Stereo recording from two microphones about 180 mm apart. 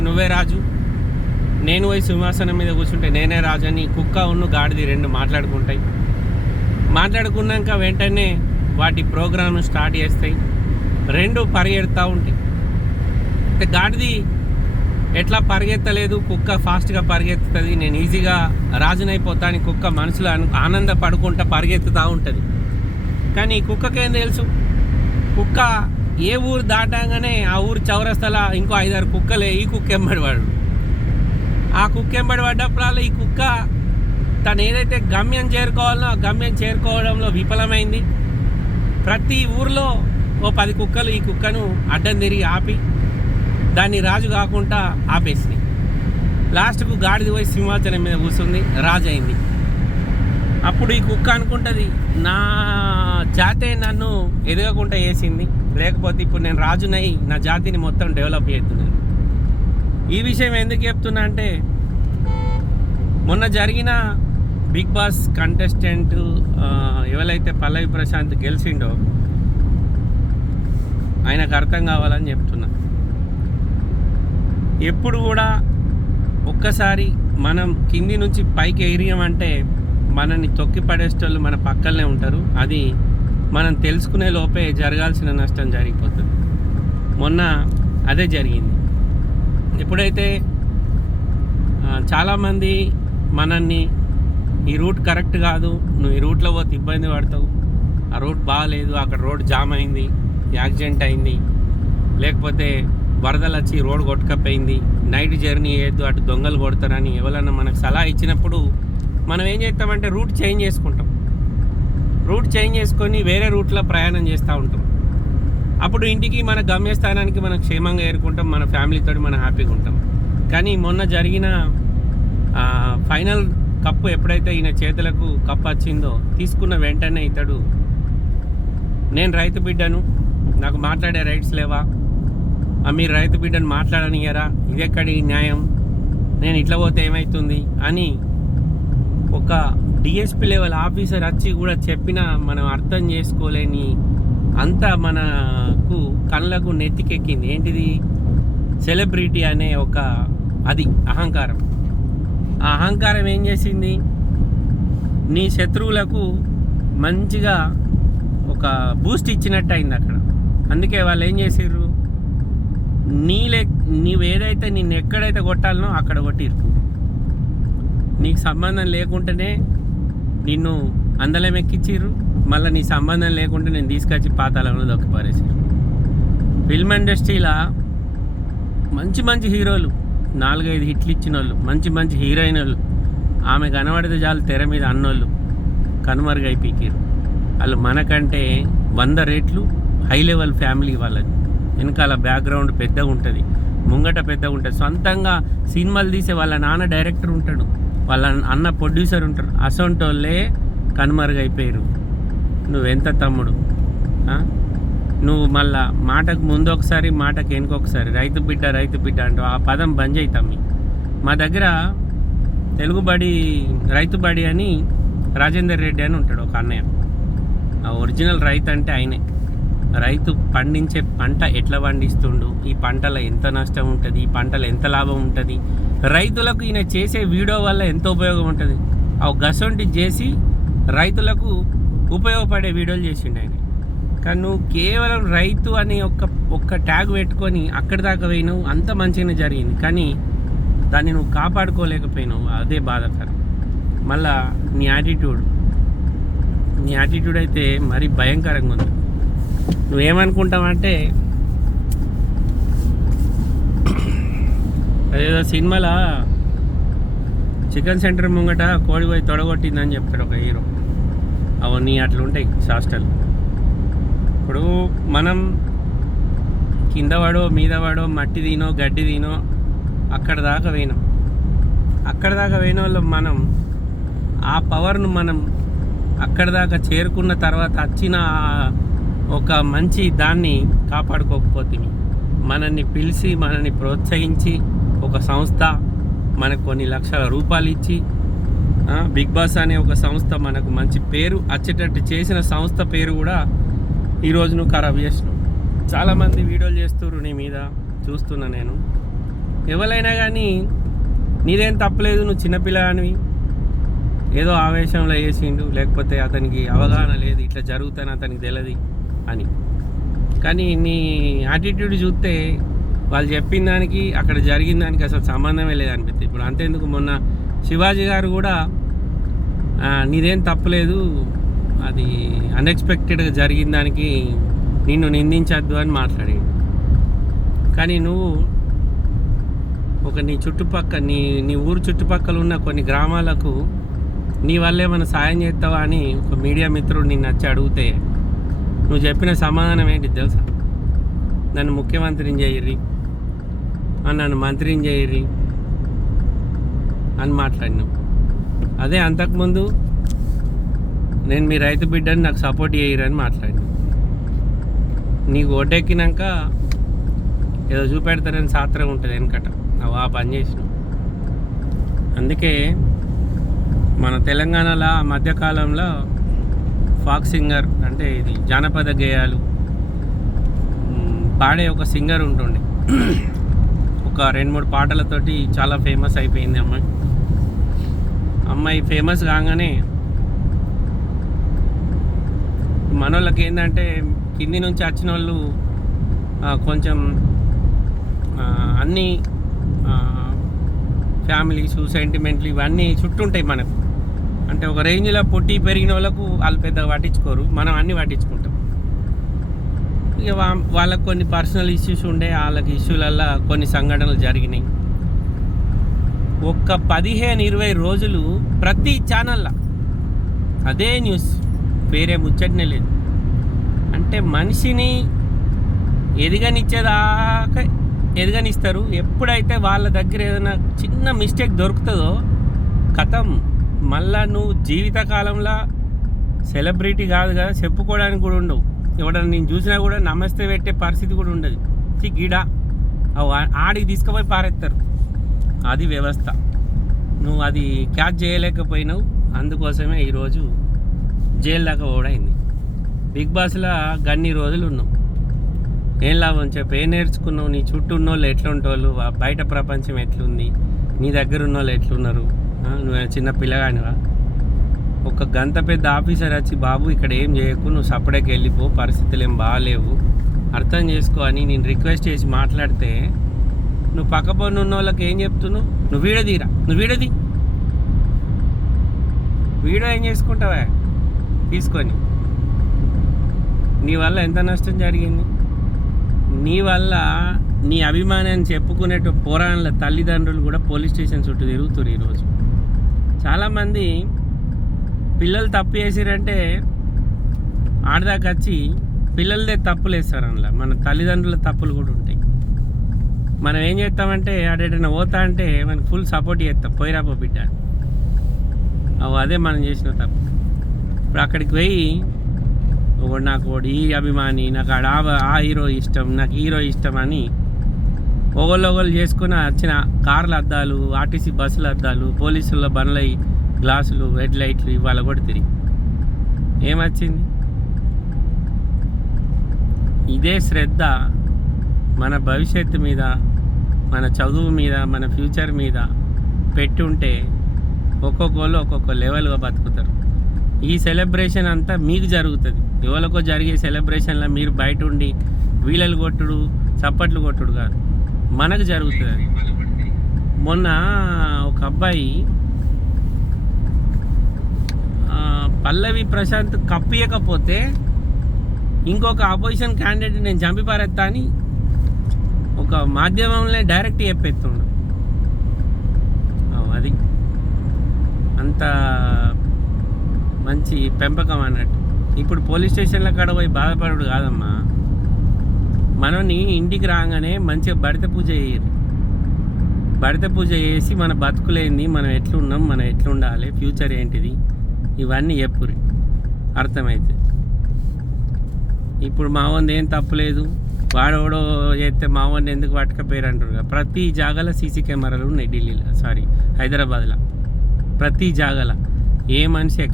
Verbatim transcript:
నువ్వే రాజు, నేను పోయి సింహాసనం మీద కూర్చుంటే నేనే రాజు అని కుక్క ఉన్ను గాడిది రెండు మాట్లాడుకుంటాయి. మాట్లాడుకున్నాక వెంటనే వాటి ప్రోగ్రాంను స్టార్ట్ చేస్తాయి, రెండు పరిగెడతా ఉంటాయి. అంటే గాడిది ఎట్లా పరిగెత్తలేదు, కుక్క ఫాస్ట్గా పరిగెత్తుతుంది, నేను ఈజీగా రాజునైపోతా అని కుక్క మనసులో ఆనంద పడుకుంటా పరిగెత్తుతూ ఉంటుంది. కానీ కుక్కకేం తెలుసు, కుక్క ఏ ఊరు దాటంగానే ఆ ఊరు చౌరస్తల ఇంకో ఐదారు కుక్కలే ఈ కుక్క ఎంబడివాడు. ఆ కుక్క ఎంబడి పడ్డప్పుడల్లా ఈ కుక్క తను ఏదైతే గమ్యం చేరుకోవాలనో ఆ గమ్యం చేరుకోవడంలో విఫలమైంది. ప్రతి ఊర్లో ఓ పది కుక్కలు ఈ కుక్కను అడ్డం తిరిగి ఆపి దాన్ని రాజు కాకుండా ఆపేసినాయి. లాస్ట్కు గాడిది పోయి సింహాసనం మీద కూర్చుంది, రాజు అయింది. అప్పుడు ఈ కుక్క అనుకుంటుంది, నా జాతే నన్ను ఎదగకుండా వేసింది, లేకపోతే ఇప్పుడు నేను రాజునై నా జాతిని మొత్తం డెవలప్ చేస్తున్నాను. ఈ విషయం ఎందుకు చెప్తున్నా అంటే, మొన్న జరిగిన బిగ్ బాస్ కంటెస్టెంట్ ఎవరైతే పల్లవి ప్రశాంత్ గెలిచిండో ఆయనకు అర్థం కావాలని చెప్తున్నా. ఎప్పుడు కూడా ఒక్కసారి మనం కింది నుంచి పైకి ఎగిరియామంటే మనల్ని తొక్కి పడేసేటోళ్ళు మన పక్కనే ఉంటారు. అది మనం తెలుసుకునే లోపే జరగాల్సిన నష్టం జరిగిపోతుంది. మొన్న అదే జరిగింది. ఎప్పుడైతే చాలామంది మనల్ని ఈ రూట్ కరెక్ట్ కాదు, నువ్వు ఈ రూట్లో పోతే ఇబ్బంది పడతావు, ఆ రూట్ బాగాలేదు, అక్కడ రోడ్ జామ్ అయింది, యాక్సిడెంట్ అయింది, లేకపోతే వరదలు వచ్చి రోడ్ కొట్టుకపోయింది, నైట్ జర్నీ చేయొద్దు, అటు దొంగలు కొడతారని ఎవరన్నా మనకు సలహా ఇచ్చినప్పుడు మనం ఏం చేస్తామంటే రూట్ చేంజ్ చేసుకుంటాం. రూట్ చేంజ్ చేసుకొని వేరే రూట్లో ప్రయాణం చేస్తూ ఉంటాం. అప్పుడు ఇంటికి మన గమ్యస్థానానికి మనం క్షేమంగా ఏరుకుంటాం, మన ఫ్యామిలీతో మనం హ్యాపీగా ఉంటాం. కానీ మొన్న జరిగిన ఫైనల్ కప్పు ఎప్పుడైతే ఈయన చేతులకు కప్పు వచ్చిందో తీసుకున్న వెంటనే ఇతడు, నేను రైతు బిడ్డను, నాకు మాట్లాడే రైట్స్ లేవా, మీరు రైతు బిడ్డను మాట్లాడనియరా, ఇదెక్కడి న్యాయం, నేను ఇట్లా పోతే ఏమవుతుంది అని ఒక డిఎస్పీ లెవెల్ ఆఫీసర్ వచ్చి కూడా చెప్పినా మనం అర్థం చేసుకోలేని అంతా మనకు కళ్ళకు నెత్తికెక్కింది. ఏంటిది, సెలబ్రిటీ అనే ఒక అది అహంకారం. ఆ అహంకారం ఏం చేసింది, నీ శత్రువులకు మంచిగా ఒక బూస్ట్ ఇచ్చినట్టు అయింది అక్కడ. అందుకే వాళ్ళు ఏం చేసిర్రు, నీలే నీవు ఏదైతే నిన్ను ఎక్కడైతే కొట్టాలనో అక్కడ కొట్టిర్రు. నీకు సంబంధం లేకుంటేనే నిన్ను అందలం ఎక్కిచ్చిర్రు, మళ్ళీ నీ సంబంధం లేకుంటే నేను తీసుకొచ్చి పాతాళంలో దొక్కిపారేసారు. ఫిల్మ్ ఇండస్ట్రీలో మంచి మంచి హీరోలు, నాలుగైదు హిట్లు ఇచ్చిన వాళ్ళు, మంచి మంచి హీరోయిన్ వాళ్ళు, ఆమె కనబడితే చాలు తెర మీద అన్నోళ్ళు కనుమరుగైపోయారు. వాళ్ళు మనకంటే వంద రేట్లు హై లెవెల్ ఫ్యామిలీ వాళ్ళది. వెనకాల బ్యాక్గ్రౌండ్ పెద్దగా ఉంటుంది, ముంగట పెద్దగా ఉంటుంది. సొంతంగా సినిమాలు తీసే వాళ్ళ నాన్న డైరెక్టర్ ఉంటాడు, వాళ్ళ అన్న ప్రొడ్యూసర్ ఉంటారు. అసొంటి వాళ్ళే కనుమరుగైపోయారు. నువ్వెంత తమ్ముడు, నువ్వు మళ్ళా మాటకు ముందు ఒకసారి మాటకు వెనుకొకసారి రైతు బిడ్డ రైతు బిడ్డ అంటావు. ఆ పదం బంద్ చేయి తమ్మి. మా దగ్గర తెలుగు బడి రైతు బడి అని రాజేందర్ రెడ్డి అని ఉంటాడు ఒక అన్నయ్య. ఆ ఒరిజినల్ రైతు అంటే ఆయనే. రైతు పండించే పంట ఎట్లా పండిస్తుండు, ఈ పంటలో ఎంత నష్టం ఉంటుంది, ఈ పంటలో ఎంత లాభం ఉంటుంది, రైతులకు ఈయన చేసే వీడియో వల్ల ఎంత ఉపయోగం ఉంటుంది, ఆ గసొంటి చేసి రైతులకు ఉపయోగపడే వీడియోలు చేసిండు ఆయన. కానీ నువ్వు కేవలం రైతు అని ఒక్క ఒక్క ట్యాగ్ పెట్టుకొని అక్కడి దాకా పోయినావు, అంత మంచిగానే జరిగింది. కానీ దాన్ని నువ్వు కాపాడుకోలేకపోయినావు, అదే బాధాకరం. మళ్ళా నీ యాటిట్యూడ్ నీ యాటిట్యూడ్ అయితే మరీ భయంకరంగా ఉంది. నువ్వేమనుకుంటావంటే అదేదో సినిమాలో చికెన్ సెంటర్ ముంగట కోడి పోయి తొడగొట్టిందని చెప్తాడు ఒక హీరో. అవన్నీ అట్లా ఉంటాయి శాస్త్రాలు. ఇప్పుడు మనం కింద వాడో మీద వాడో మట్టి తినో గడ్డి తినో అక్కడ దాకా పోయినాం. అక్కడ దాకా పోయిన వాళ్ళు మనం ఆ పవర్ను మనం అక్కడ దాకా చేరుకున్న తర్వాత వచ్చిన ఒక మంచి దాన్ని కాపాడుకోకపోతే, మనల్ని పిలిచి మనల్ని ప్రోత్సహించి ఒక సంస్థ మనకు కొన్ని లక్షల రూపాయలు ఇచ్చి, బిగ్ బాస్ అనే ఒక సంస్థ మనకు మంచి పేరు వచ్చేటట్టు చేసిన సంస్థ పేరు కూడా ఈరోజు నువ్వు ఖరాబ్ చేసినావు. చాలామంది వీడియోలు చేస్తున్నారు నీ మీద. చూస్తున్నా నేను. ఎవరైనా కానీ నీదేం తప్పలేదు, నువ్వు చిన్నపిల్లనివి, ఏదో ఆవేశంలో వేసిండు, లేకపోతే అతనికి అవగాహన లేదు ఇట్లా జరుగుతాను అతనికి తెలియదు అని. కానీ నీ యాటిట్యూడ్ చూస్తే వాళ్ళు చెప్పిన దానికి అక్కడ జరిగిన దానికి అసలు సంబంధమే లేదనిపిస్తుంది. ఇప్పుడు అంతేందుకు మొన్న శివాజీ గారు కూడా నీదేం తప్పలేదు, అది అన్ఎక్స్పెక్టెడ్గా జరిగిన దానికి నిన్ను నిందించద్దు అని మాట్లాడాడు. కానీ నువ్వు ఒక నీ చుట్టుపక్కల నీ నీ ఊరు చుట్టుపక్కల ఉన్న కొన్ని గ్రామాలకు నీ వల్ల ఏమైనా సాయం చేస్తావా అని ఒక మీడియా మిత్రుడు నిన్ను వచ్చి అడిగితే నువ్వు చెప్పిన సమాధానం ఏంటి తెలుసా? నన్ను ముఖ్యమంత్రిని చేయర్రి, నన్ను మంత్రిని చేయర్రి అని మాట్లాడినావు. అదే అంతకుముందు నేను మీ రైతు బిడ్డని నాకు సపోర్ట్ చేయరని మాట్లాడినావు. నీకు ఒడ్డెక్కినాక ఏదో చూపెడతారని సాత్రం ఉంటుంది వెనకట, అవి ఆ పని చేసినావు. అందుకే మన తెలంగాణలో మధ్యకాలంలో ఫాక్ సింగర్ అంటే ఇది జానపద గేయాలు పాడే ఒక సింగర్ ఉంటుండే. ఒక రెండు మూడు పాటలతోటి చాలా ఫేమస్ అయిపోయింది అమ్మాయి. అమ్మాయి ఫేమస్ కాగానే మనోళ్ళకి ఏంటంటే కింది నుంచి వచ్చిన వాళ్ళు కొంచెం అన్నీ ఫ్యామిలీస్ సెంటిమెంట్లు ఇవన్నీ చుట్టూంటాయి మనకు. అంటే ఒక రేంజ్లో పొట్టి పెరిగిన వాళ్ళకు వాళ్ళు పెద్దగా పట్టించుకోరు, మనం అన్నీ పట్టించుకుంటాం. ఇక వాళ్ళకు కొన్ని పర్సనల్ ఇష్యూస్ ఉండే, వాళ్ళకి ఇష్యూలల్లో కొన్ని సంఘటనలు జరిగినాయి. ఒక్క పదిహేను ఇరవై రోజులు ప్రతి ఛానల్లో అదే న్యూస్, వేరే ముచ్చటనే లేదు. అంటే మనిషిని ఎదగనిచ్చేదాకా ఎదగనిస్తారు. ఎప్పుడైతే వాళ్ళ దగ్గర ఏదైనా చిన్న మిస్టేక్ దొరుకుతుందో కథం, మళ్ళా నువ్వు జీవితకాలంలో సెలబ్రిటీ కాదు కదా, చెప్పుకోవడానికి కూడా ఉండవు. ఎవడన్నా నేను చూసినా కూడా నమస్తే పెట్టే పరిస్థితి కూడా ఉండదు. గిడా ఆడికి తీసుకుపోయి పారేస్తారు. అది వ్యవస్థ. నువ్వు అది క్యాచ్ చేయలేకపోయినావు, అందుకోసమే ఈరోజు జైలు దాకా ఓడైంది. బిగ్ బాస్లో గన్ని రోజులు ఉన్నావు, ఏం లాభం చెప్పి ఏం నేర్చుకున్నావు? నీ చుట్టూ ఉన్నోళ్ళు ఎట్లుంటోళ్ళు, బయట ప్రపంచం ఎట్లుంది, నీ దగ్గర ఉన్నోళ్ళు ఎట్లున్నారు? నువ్వు చిన్న పిల్లగానివా? ఒక గంట పెద్ద ఆఫీసర్ వచ్చి బాబు ఇక్కడ ఏం చేయకు, నువ్వు సపరేట్కి వెళ్ళిపో, పరిస్థితులు ఏం బాగాలేవు, అర్థం చేసుకో అని నేను రిక్వెస్ట్ చేసి మాట్లాడితే నువ్వు పక్కపొన్న ఉన్న వాళ్ళకి ఏం చెప్తున్నావు? నువ్వు వీడియో తీరా, నువ్వు వీడియోది వీడియో ఏం చేసుకుంటావా తీసుకొని? నీ వల్ల ఎంత నష్టం జరిగింది? నీ వల్ల నీ అభిమానాన్ని చెప్పుకునేట పోరాణాల తల్లిదండ్రులు కూడా పోలీస్ స్టేషన్ చుట్టూ తిరుగుతారు. ఈరోజు చాలామంది పిల్లలు తప్పు చేసారంటే ఆడదాకా వచ్చి పిల్లలదే తప్పులు వేస్తారు. అందులో మన తల్లిదండ్రుల తప్పులు కూడా ఉంటాయి. మనం ఏం చేస్తామంటే ఆడేటైనా పోతా అంటే మనకు ఫుల్ సపోర్ట్ చేస్తాం, పోయిరాపో బిడ్డ. అవు అదే మనం చేసిన తప్పు. ఇప్పుడు అక్కడికి పోయి ఒకడు నాకు ఒకటి ఈ అభిమాని, నాకు ఆడ ఆ హీరో ఇష్టం, నాకు హీరో ఇష్టం అని ఒకళ్ళు ఒకళ్ళు చేసుకుని వచ్చిన కార్ల అద్దాలు, ఆర్టీసీ బస్సుల అద్దాలు, పోలీసుల బండ్లై గ్లాసులు, హెడ్ లైట్లు ఇవాళ కూడా తిరిగి ఏమొచ్చింది? ఇదే శ్రద్ధ మన భవిష్యత్తు మీద, మన చదువు మీద, మన ఫ్యూచర్ మీద పెట్టుంటే ఒక్కొక్కళ్ళు ఒక్కొక్క లెవెల్గా బతుకుతారు. ఈ సెలబ్రేషన్ అంతా మీకు జరుగుతుంది. ఎవరికో జరిగే సెలబ్రేషన్లో మీరు బయట ఉండి వీళ్ళలు కొట్టుడు, చప్పట్లు కొట్టుడు కాదు, మనకు జరుగుతుంది అది. మొన్న ఒక అబ్బాయి పల్లవి ప్రశాంత్ కప్పియకపోతే ఇంకొక అపోజిషన్ క్యాండిడేట్ నేను చంపి పారేస్తా అని ఒక మాధ్యమంలో డైరెక్ట్ చెప్పేస్తుండు. అది అంత మంచి పెంపకం అన్నట్టు. ఇప్పుడు పోలీస్ స్టేషన్లో కాడ పోయి బాధపడడు కాదమ్మా, మనని ఇంటికి రాగానే మంచిగా బడిత పూజ చేయరు. బడిత పూజ చేసి మన బతుకులేంది, మనం ఎట్లున్నాం, మనం ఎట్లుండాలి, ఫ్యూచర్ ఏంటిది, ఇవన్నీ చెప్పురి, అర్థమైతే. ఇప్పుడు మా వాడిని ఏం తప్పులేదు, వాడోడో చేస్తే మా వాడిని ఎందుకు పట్టుకపోయారు అంటారు కదా. ప్రతి జాగాలో సీసీ కెమెరాలు ఉన్నాయి ఢిల్లీలో, సారీ హైదరాబాద్లో. ప్రతి జాగాలో ఏ మనిషి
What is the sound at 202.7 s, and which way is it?
Speech, 10° left (ahead or behind).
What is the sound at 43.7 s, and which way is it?
Speech, 10° left (ahead or behind).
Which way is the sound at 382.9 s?
5° left (ahead or behind).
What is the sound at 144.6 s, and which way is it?
Speech, 10° left (ahead or behind).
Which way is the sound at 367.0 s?
5° left (ahead or behind).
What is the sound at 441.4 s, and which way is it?
Speech, 5° left (ahead or behind).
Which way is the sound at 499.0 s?
5° left (ahead or behind).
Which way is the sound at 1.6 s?
Centre (ahead or behind).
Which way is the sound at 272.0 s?
15° left (ahead or behind).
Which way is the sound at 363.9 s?
5° left (ahead or behind).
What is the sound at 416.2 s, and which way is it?
Speech, 5° right (ahead or behind).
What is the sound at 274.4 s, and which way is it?
Speech, 10° left (ahead or behind).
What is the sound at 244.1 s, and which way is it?
Speech, 15° left (ahead or behind).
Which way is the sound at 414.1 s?
5° right (ahead or behind).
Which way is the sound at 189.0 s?
10° left (ahead or behind).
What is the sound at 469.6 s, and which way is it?
Speech, 10° left (ahead or behind).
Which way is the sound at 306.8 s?
10° left (ahead or behind).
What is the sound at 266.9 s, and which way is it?
Speech, 5° left (ahead or behind).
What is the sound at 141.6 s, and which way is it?
Speech, 10° left (ahead or behind).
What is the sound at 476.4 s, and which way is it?
Speech, 5° left (ahead or behind).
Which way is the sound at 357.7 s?
5° left (ahead or behind).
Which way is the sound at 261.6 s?
5° left (ahead or behind).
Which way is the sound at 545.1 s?
5° left (ahead or behind).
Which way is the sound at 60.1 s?
5° left (ahead or behind).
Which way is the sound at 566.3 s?
10° left (ahead or behind).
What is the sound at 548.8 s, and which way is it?
Speech, 10° left (ahead or behind).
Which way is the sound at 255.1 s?
5° left (ahead or behind).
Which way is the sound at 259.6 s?
5° left (ahead or behind).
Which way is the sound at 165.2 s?
10° left (ahead or behind).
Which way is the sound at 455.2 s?
5° left (ahead or behind).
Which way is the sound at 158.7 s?
10° left (ahead or behind).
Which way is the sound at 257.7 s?
5° left (ahead or behind).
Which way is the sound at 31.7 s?
5° left (ahead or behind).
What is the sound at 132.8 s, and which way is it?
Speech, 10° left (ahead or behind).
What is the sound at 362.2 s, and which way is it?
Speech, 5° left (ahead or behind).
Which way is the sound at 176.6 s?
5° left (ahead or behind).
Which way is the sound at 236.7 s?
10° left (ahead or behind).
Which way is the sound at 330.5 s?
Centre (ahead or behind).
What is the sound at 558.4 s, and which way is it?
Speech, 10° left (ahead or behind).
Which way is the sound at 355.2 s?
5° left (ahead or behind).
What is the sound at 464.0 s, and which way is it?
Speech, 5° left (ahead or behind).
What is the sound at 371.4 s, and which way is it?
Speech, 5° left (ahead or behind).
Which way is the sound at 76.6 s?
10° left (ahead or behind).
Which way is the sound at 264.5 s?
5° left (ahead or behind).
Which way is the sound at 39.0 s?
10° left (ahead or behind).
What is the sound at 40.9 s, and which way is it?
Speech, 10° left (ahead or behind).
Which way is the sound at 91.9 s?
Centre (ahead or behind).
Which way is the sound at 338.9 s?
5° right (ahead or behind).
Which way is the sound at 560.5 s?
10° left (ahead or behind).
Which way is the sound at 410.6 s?
5° right (ahead or behind).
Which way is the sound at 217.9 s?
5° left (ahead or behind).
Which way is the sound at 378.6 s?
5° left (ahead or behind).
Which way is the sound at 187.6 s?
10° left (ahead or behind).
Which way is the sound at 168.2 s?
10° left (ahead or behind).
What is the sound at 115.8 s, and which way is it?
Speech, 5° left (ahead or behind).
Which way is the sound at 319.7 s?
Centre (ahead or behind).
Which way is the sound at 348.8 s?
Centre (ahead or behind).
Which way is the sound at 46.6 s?
10° left (ahead or behind).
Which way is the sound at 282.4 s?
5° left (ahead or behind).